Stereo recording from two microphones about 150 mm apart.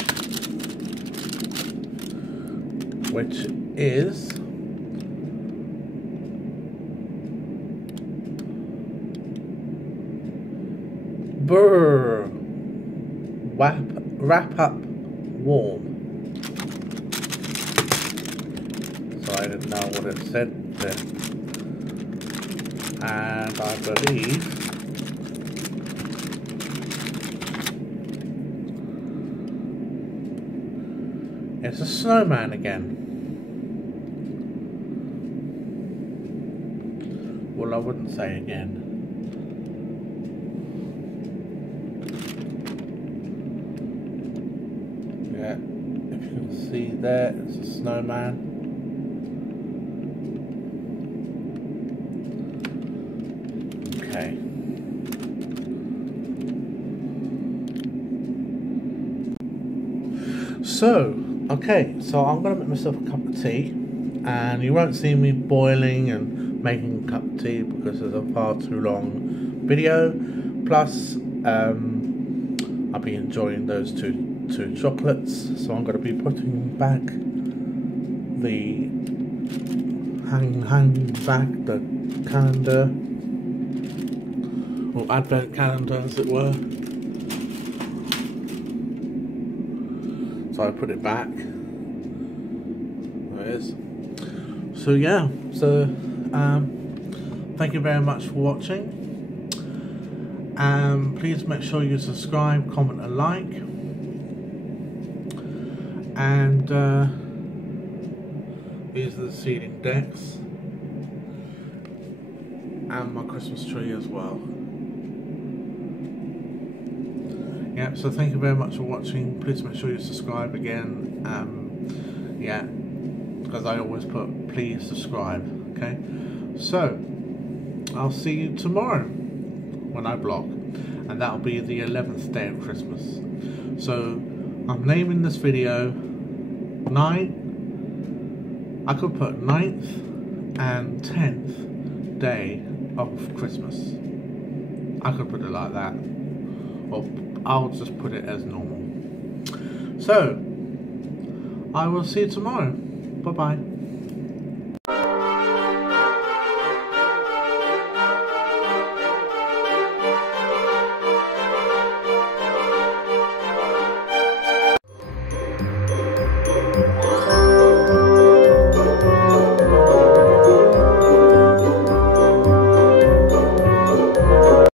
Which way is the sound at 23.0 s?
Centre (ahead or behind).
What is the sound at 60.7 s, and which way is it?
Speech, centre (ahead or behind).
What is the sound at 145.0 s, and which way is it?
Speech, 5° right (ahead or behind).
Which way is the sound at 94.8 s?
5° left (ahead or behind).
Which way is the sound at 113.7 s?
Centre (ahead or behind).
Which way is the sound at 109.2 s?
40° right (ahead or behind).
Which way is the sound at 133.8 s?
5° right (ahead or behind).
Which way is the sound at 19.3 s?
5° right (ahead or behind).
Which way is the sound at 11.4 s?
Centre (ahead or behind).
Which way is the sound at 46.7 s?
10° right (ahead or behind).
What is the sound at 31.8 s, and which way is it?
Speech, 5° right (ahead or behind).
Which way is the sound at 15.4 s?
Centre (ahead or behind).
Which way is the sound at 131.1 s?
5° right (ahead or behind).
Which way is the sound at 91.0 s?
5° left (ahead or behind).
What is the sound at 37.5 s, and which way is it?
A man's voice, 5° right (ahead or behind).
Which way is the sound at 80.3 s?
25° right (ahead or behind).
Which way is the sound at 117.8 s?
5° right (ahead or behind).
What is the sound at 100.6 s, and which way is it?
A man's voice, 5° right (ahead or behind).